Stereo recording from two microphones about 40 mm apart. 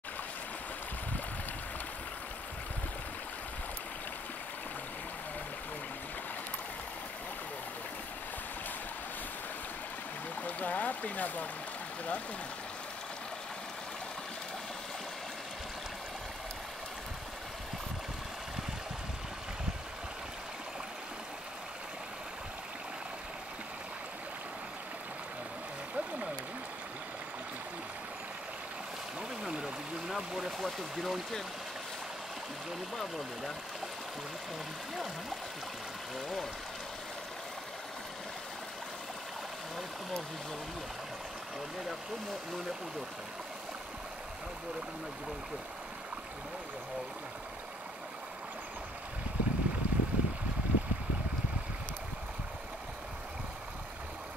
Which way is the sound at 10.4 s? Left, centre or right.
Left.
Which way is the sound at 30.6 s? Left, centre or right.
Centre.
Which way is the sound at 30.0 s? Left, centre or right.
Centre.